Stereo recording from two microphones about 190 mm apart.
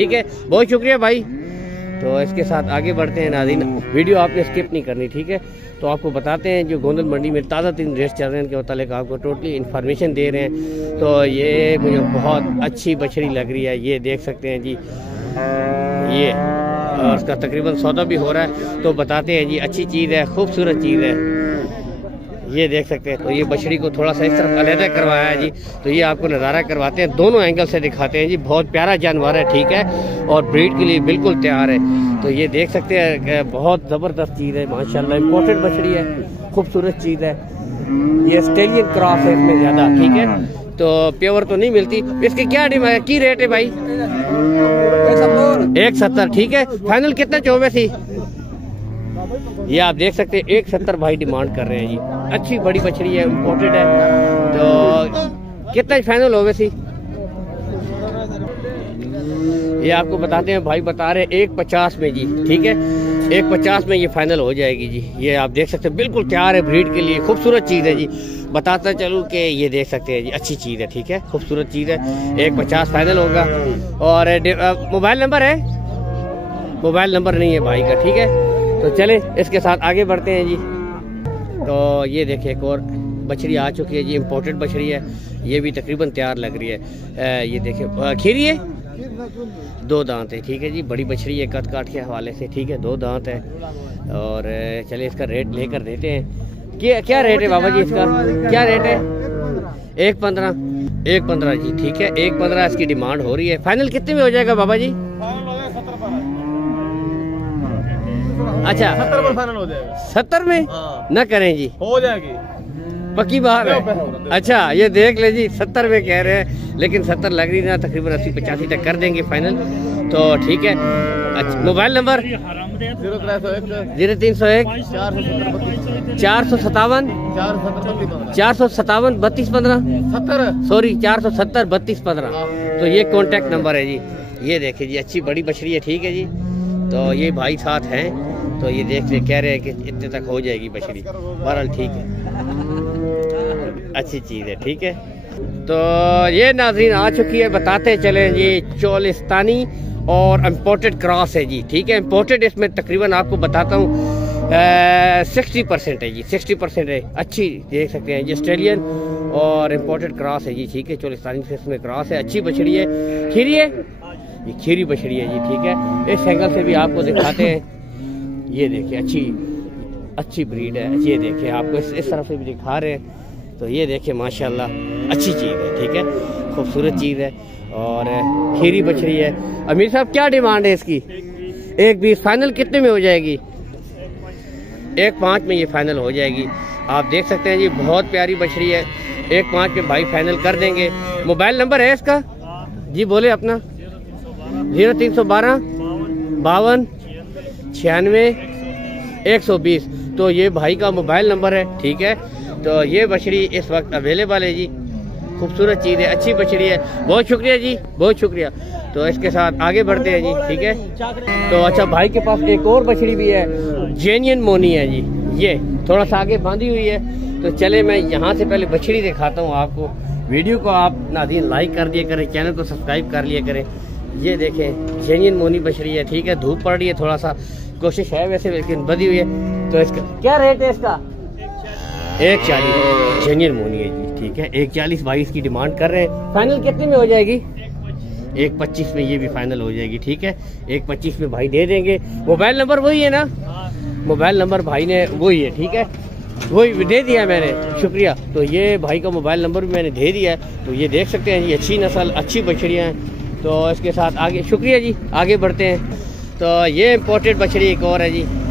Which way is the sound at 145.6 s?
Centre (ahead or behind).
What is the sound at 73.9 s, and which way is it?
Speech, centre (ahead or behind).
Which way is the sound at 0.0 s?
Centre (ahead or behind).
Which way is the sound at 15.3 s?
20° right (ahead or behind).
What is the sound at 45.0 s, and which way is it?
Speech, centre (ahead or behind).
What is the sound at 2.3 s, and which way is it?
A man's voice, 5° right (ahead or behind).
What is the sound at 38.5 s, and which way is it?
Speech, 10° right (ahead or behind).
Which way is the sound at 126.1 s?
Centre (ahead or behind).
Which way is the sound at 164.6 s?
5° right (ahead or behind).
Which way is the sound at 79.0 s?
10° right (ahead or behind).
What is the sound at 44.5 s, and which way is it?
Cattle, 30° left (ahead or behind).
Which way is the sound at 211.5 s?
Centre (ahead or behind).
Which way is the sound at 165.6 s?
5° right (ahead or behind).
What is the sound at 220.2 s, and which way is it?
A man's voice, 15° right (ahead or behind).